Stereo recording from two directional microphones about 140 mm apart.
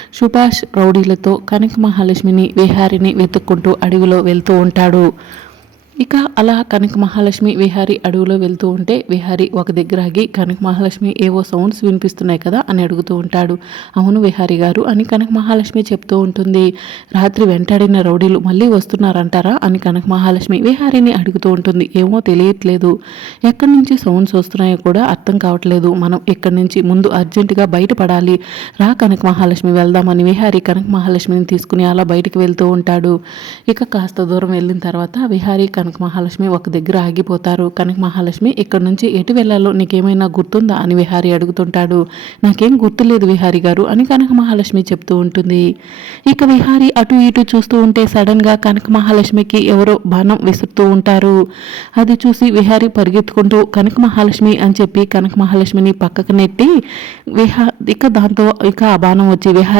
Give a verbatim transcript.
సుభాష్ రౌడీలతో కనక మహాలక్ష్మిని విహారిని వెతుక్కుంటూ అడవిలో వెళ్తూ ఉంటాడు. ఇక అలా కనక మహాలక్ష్మి విహారి అడవిలో వెళ్తూ ఉంటే విహారి ఒక దగ్గర ఆగి కనక మహాలక్ష్మి ఏవో సౌండ్స్ వినిపిస్తున్నాయి కదా అని అడుగుతూ ఉంటాడు. అవును విహారి గారు అని కనక మహాలక్ష్మి చెప్తూ ఉంటుంది. రాత్రి వెంటాడిన రౌడీలు మళ్ళీ వస్తున్నారంటారా అని కనక మహాలక్ష్మి విహారిని అడుగుతూ ఉంటుంది. ఏమో తెలియట్లేదు, ఎక్కడి నుంచి సౌండ్స్ వస్తున్నాయో కూడా అర్థం కావట్లేదు. మనం ఇక్కడి నుంచి ముందు అర్జెంటుగా బయటపడాలి, రా కనక మహాలక్ష్మి వెళ్దామని విహారి కనక మహాలక్ష్మిని తీసుకుని అలా బయటకు వెళ్తూ ఉంటాడు. ఇక కాస్త దూరం వెళ్ళిన తర్వాత విహారి కనక మహాలక్ష్మి ఒక దగ్గర ఆగిపోతారు. కనక మహాలక్ష్మి ఇక్కడ నుంచి ఎటు వెళ్ళాలో నీకేమైనా గుర్తుందా అని విహారి అడుగుతుంటాడు. నాకేం గుర్తులేదు విహారి గారు అని కనక మహాలక్ష్మి చెప్తూ ఉంటుంది. ఇక విహారి అటు ఇటు చూస్తూ ఉంటే సడన్ గా కనక మహాలక్ష్మికి ఎవరో బాణం విసురుతూ ఉంటారు. అది చూసి విహారి పరిగెత్తుకుంటూ కనక మహాలక్ష్మి అని చెప్పి కనక మహాలక్ష్మిని పక్కకు నెట్టి విహా ఇక దాంతో ఇక ఆ బాణం వచ్చి విహారి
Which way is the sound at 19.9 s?
40° right (ahead or behind).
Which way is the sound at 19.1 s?
40° right (ahead or behind).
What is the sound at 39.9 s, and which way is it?
Speech, 35° right (ahead or behind).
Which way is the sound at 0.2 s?
35° right (ahead or behind).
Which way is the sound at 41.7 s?
40° right (ahead or behind).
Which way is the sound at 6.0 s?
45° right (ahead or behind).